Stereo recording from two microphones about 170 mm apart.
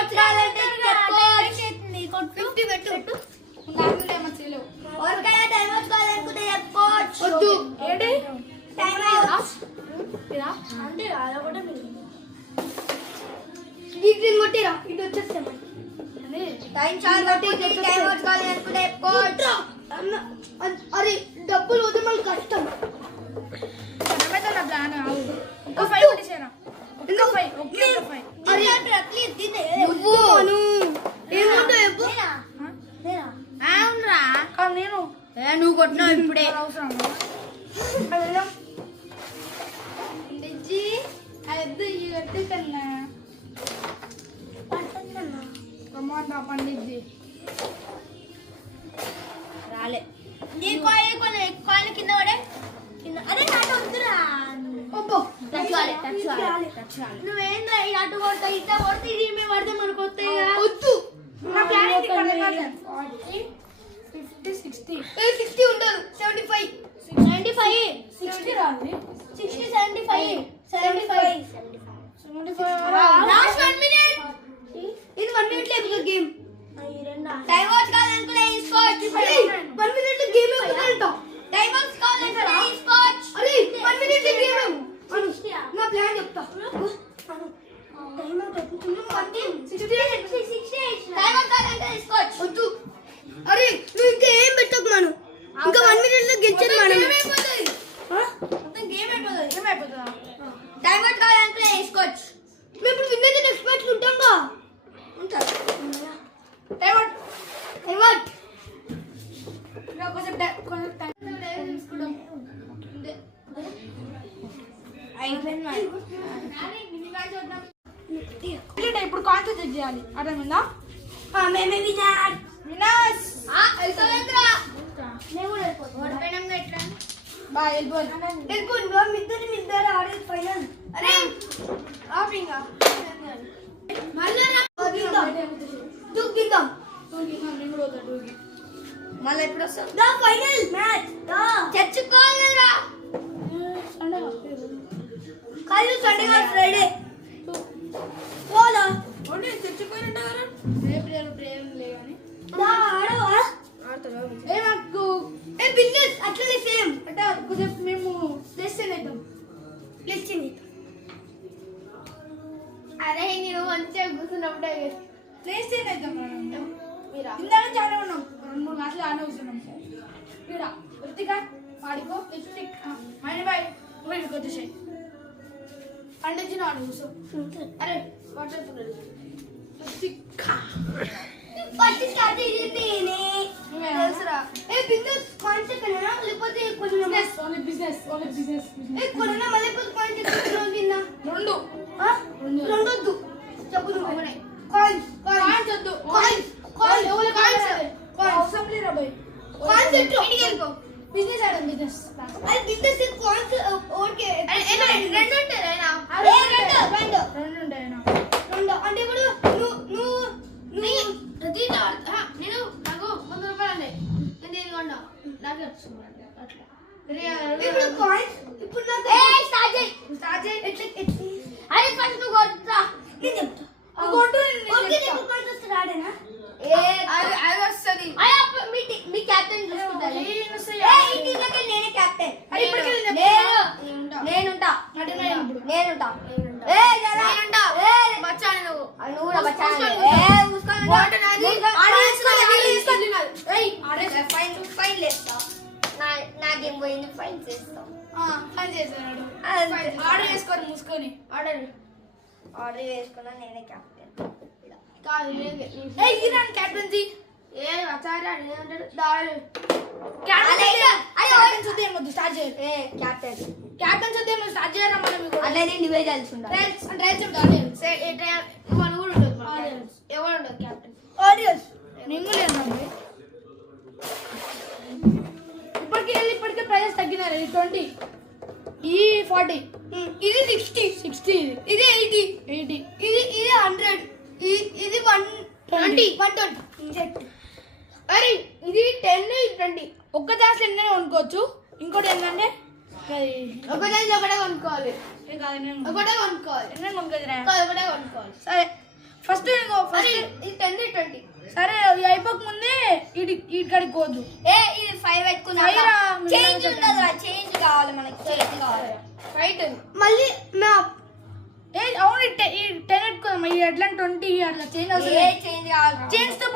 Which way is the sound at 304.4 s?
40° left (ahead or behind).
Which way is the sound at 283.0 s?
25° left (ahead or behind).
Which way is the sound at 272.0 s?
45° left (ahead or behind).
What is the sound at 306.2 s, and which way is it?
A child's voice, 45° left (ahead or behind).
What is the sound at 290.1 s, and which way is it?
A woman's voice, 35° right (ahead or behind).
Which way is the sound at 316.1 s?
5° left (ahead or behind).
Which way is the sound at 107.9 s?
25° left (ahead or behind).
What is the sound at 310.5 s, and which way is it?
A child's voice, 65° left (ahead or behind).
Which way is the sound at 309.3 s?
30° right (ahead or behind).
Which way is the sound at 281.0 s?
35° right (ahead or behind).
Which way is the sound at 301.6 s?
5° left (ahead or behind).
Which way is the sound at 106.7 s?
35° right (ahead or behind).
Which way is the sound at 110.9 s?
20° left (ahead or behind).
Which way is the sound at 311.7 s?
Centre (ahead or behind).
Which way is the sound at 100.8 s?
60° right (ahead or behind).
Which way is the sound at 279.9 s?
35° left (ahead or behind).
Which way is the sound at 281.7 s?
35° left (ahead or behind).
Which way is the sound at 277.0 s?
15° right (ahead or behind).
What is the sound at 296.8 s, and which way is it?
A woman's voice, centre (ahead or behind).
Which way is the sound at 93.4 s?
70° left (ahead or behind).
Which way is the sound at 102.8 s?
25° left (ahead or behind).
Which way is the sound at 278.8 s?
40° right (ahead or behind).